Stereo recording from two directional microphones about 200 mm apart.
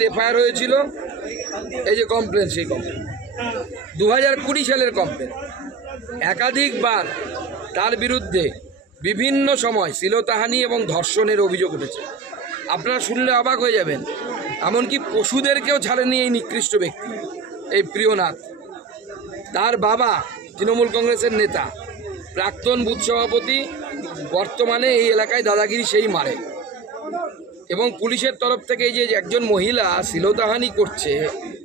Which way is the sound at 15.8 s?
25° right (ahead or behind).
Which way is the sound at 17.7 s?
30° right (ahead or behind).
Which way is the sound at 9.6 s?
25° right (ahead or behind).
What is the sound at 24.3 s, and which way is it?
Speech, 30° right (ahead or behind).